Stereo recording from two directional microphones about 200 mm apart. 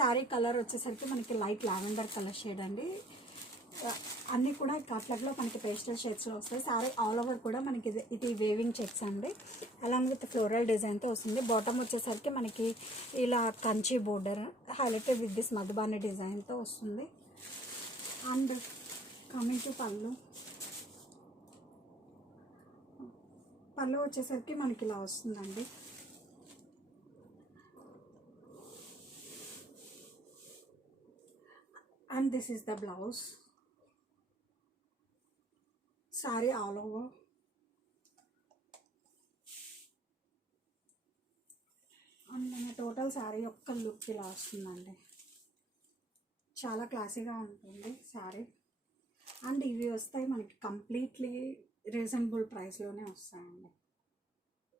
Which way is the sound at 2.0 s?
25° left (ahead or behind).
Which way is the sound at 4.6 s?
30° left (ahead or behind).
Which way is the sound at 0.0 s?
25° left (ahead or behind).